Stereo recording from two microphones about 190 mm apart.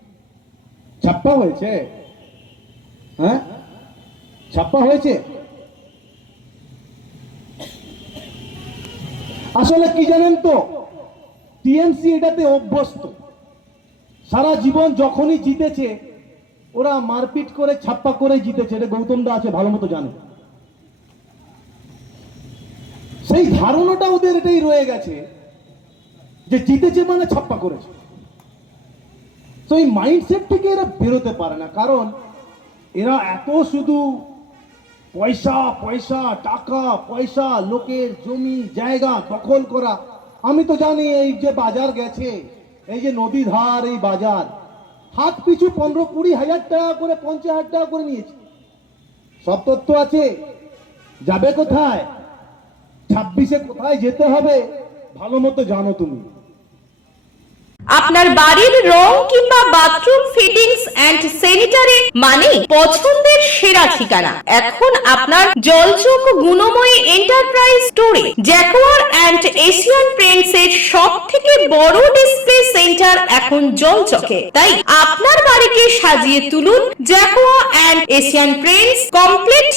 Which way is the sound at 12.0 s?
30° right (ahead or behind).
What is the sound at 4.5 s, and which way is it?
Speech, 50° right (ahead or behind).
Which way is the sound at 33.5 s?
40° right (ahead or behind).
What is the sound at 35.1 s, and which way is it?
A man's voice, 30° right (ahead or behind).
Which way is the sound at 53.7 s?
25° right (ahead or behind).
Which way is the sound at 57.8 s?
10° left (ahead or behind).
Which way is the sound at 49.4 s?
40° right (ahead or behind).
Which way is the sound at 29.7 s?
30° right (ahead or behind).